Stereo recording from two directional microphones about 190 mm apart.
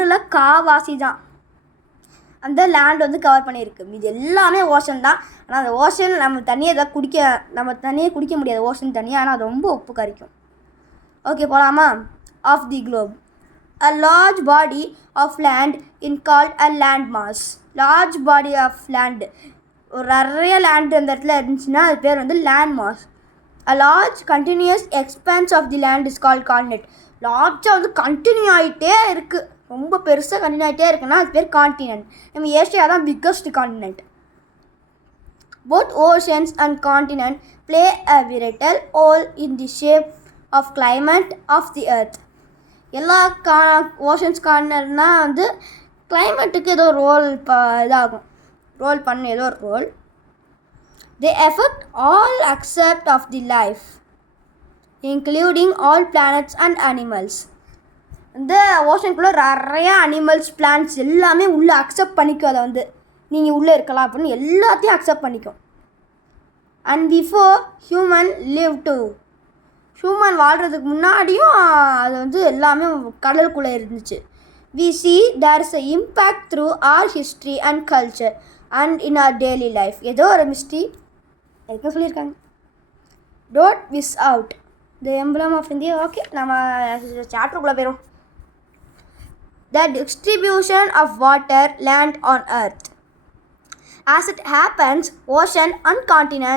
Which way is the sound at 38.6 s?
15° right (ahead or behind).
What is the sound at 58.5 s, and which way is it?
Speech, 10° right (ahead or behind).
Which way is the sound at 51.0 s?
25° right (ahead or behind).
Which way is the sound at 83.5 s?
15° right (ahead or behind).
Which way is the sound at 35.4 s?
20° right (ahead or behind).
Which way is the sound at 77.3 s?
20° right (ahead or behind).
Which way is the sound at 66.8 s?
15° right (ahead or behind).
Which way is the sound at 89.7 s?
15° right (ahead or behind).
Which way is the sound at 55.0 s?
20° right (ahead or behind).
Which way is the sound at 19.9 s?
15° right (ahead or behind).